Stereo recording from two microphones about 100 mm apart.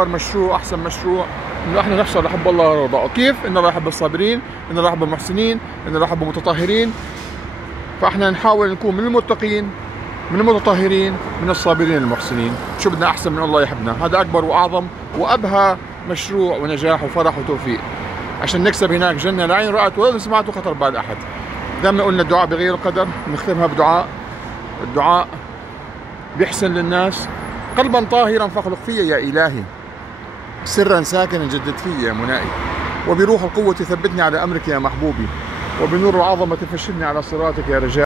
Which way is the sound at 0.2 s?
20° right (ahead or behind).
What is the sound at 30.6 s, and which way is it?
Speech, 35° right (ahead or behind).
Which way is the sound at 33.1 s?
40° right (ahead or behind).